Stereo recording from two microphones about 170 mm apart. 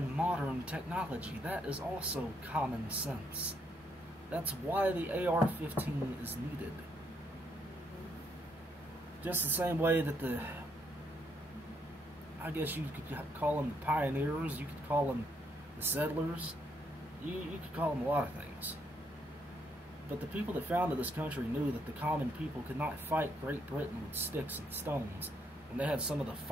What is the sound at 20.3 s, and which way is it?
Speech, 10° right (ahead or behind).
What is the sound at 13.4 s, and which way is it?
Speech, 10° right (ahead or behind).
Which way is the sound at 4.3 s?
10° right (ahead or behind).